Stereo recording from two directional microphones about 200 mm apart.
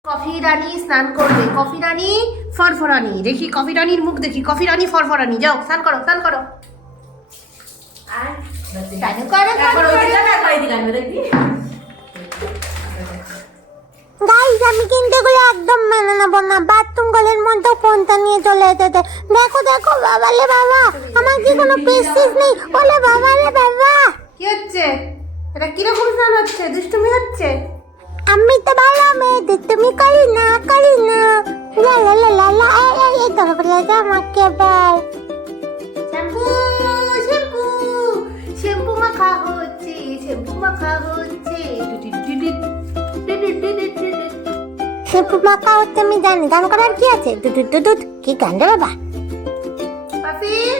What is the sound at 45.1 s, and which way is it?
Speech, 15° right (ahead or behind).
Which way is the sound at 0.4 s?
5° right (ahead or behind).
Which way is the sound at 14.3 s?
15° right (ahead or behind).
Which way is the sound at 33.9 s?
20° right (ahead or behind).